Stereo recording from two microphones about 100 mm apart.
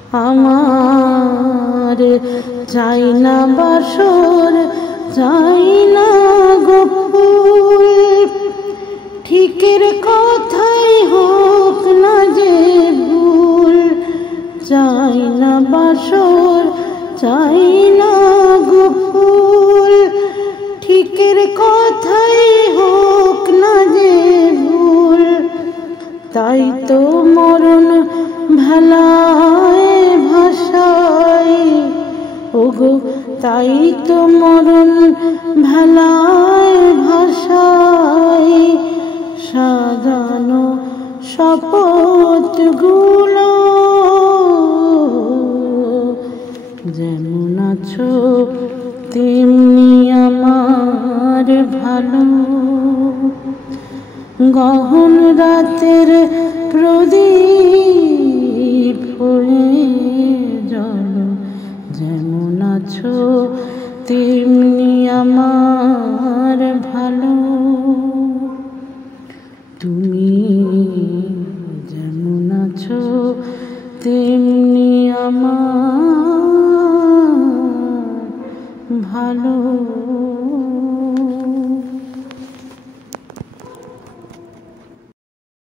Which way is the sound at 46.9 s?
40° left (ahead or behind).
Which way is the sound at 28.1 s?
45° left (ahead or behind).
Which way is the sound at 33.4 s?
45° left (ahead or behind).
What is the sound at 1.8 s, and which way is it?
Music, 40° left (ahead or behind).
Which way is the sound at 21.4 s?
45° left (ahead or behind).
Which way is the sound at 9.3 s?
55° left (ahead or behind).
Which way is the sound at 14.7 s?
55° left (ahead or behind).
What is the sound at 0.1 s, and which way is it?
Mantra, 35° left (ahead or behind).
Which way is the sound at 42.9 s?
45° left (ahead or behind).